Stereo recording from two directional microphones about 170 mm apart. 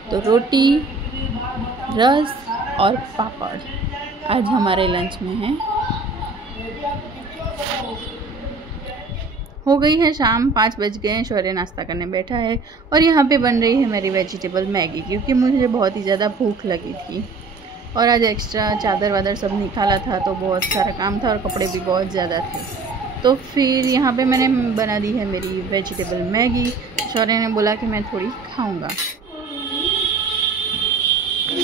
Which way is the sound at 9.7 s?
25° right (ahead or behind).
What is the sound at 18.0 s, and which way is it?
A woman's voice, 25° right (ahead or behind).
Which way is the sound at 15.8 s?
25° right (ahead or behind).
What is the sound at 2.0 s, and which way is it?
A woman's voice, 30° right (ahead or behind).